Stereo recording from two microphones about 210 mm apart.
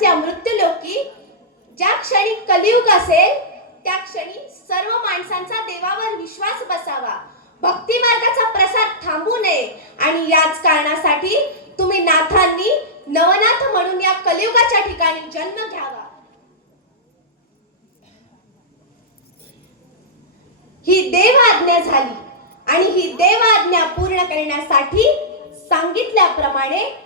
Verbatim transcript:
त्या मृत्यूलोकी ज्या क्षणी कलियुग असेल त्या क्षणी सर्व माणसांचा देवावर विश्वास बसावा, भक्ती मार्गाचा प्रसार थांबू नये आणि याच कारणासाठी तुम्ही नाथांनी नवनाथ म्हणून या कलियुगाच्या ठिकाणी जन्म घ्यावा। ही देव आज्ञा झाली आणि ही देव आज्ञा पूर्ण करण्यासाठी सांगितल्याप्रमाणे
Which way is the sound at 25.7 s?
45° left (ahead or behind).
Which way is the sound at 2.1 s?
40° left (ahead or behind).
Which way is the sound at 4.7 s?
45° left (ahead or behind).